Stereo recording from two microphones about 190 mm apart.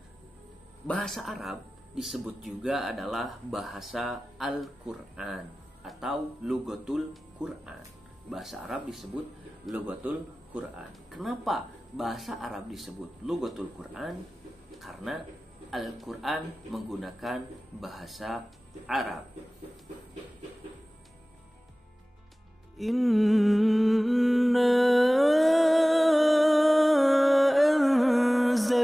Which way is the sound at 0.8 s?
Centre (ahead or behind).